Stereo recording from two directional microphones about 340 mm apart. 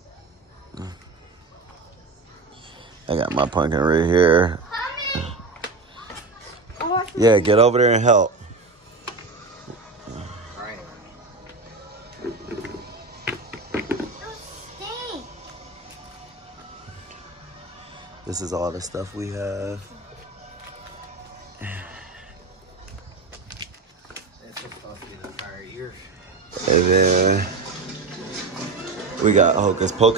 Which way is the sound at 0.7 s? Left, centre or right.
Centre.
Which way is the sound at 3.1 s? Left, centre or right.
Centre.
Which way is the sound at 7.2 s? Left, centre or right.
Centre.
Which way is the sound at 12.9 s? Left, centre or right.
Right.